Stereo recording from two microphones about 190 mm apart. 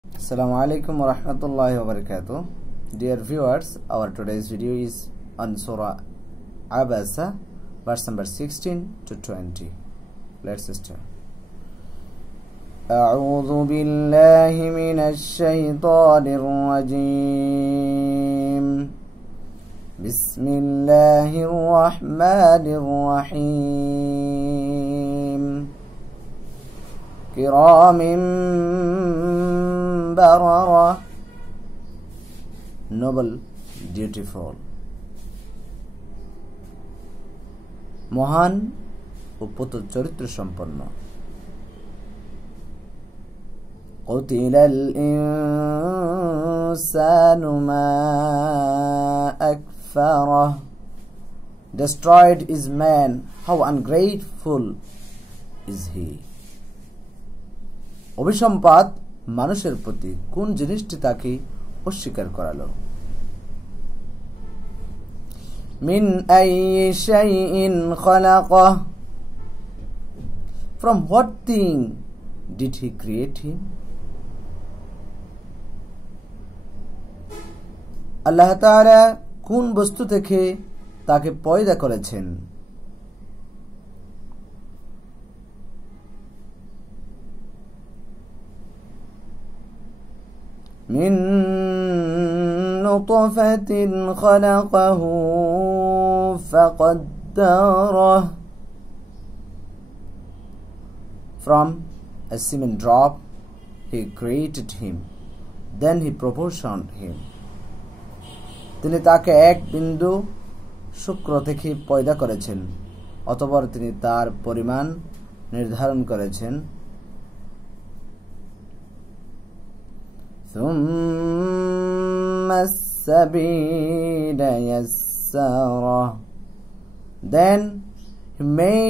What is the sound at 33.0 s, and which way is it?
A man's voice, 5° right (ahead or behind).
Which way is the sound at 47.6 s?
5° right (ahead or behind).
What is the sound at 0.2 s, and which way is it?
Speech, centre (ahead or behind).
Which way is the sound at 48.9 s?
5° right (ahead or behind).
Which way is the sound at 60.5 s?
20° left (ahead or behind).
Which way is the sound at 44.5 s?
Centre (ahead or behind).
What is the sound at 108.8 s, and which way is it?
Speech, centre (ahead or behind).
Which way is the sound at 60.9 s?
Centre (ahead or behind).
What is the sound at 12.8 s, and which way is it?
Speech, centre (ahead or behind).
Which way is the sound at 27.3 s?
5° right (ahead or behind).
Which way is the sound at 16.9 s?
5° right (ahead or behind).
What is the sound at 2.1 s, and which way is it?
Mantra, 5° right (ahead or behind).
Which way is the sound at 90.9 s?
5° right (ahead or behind).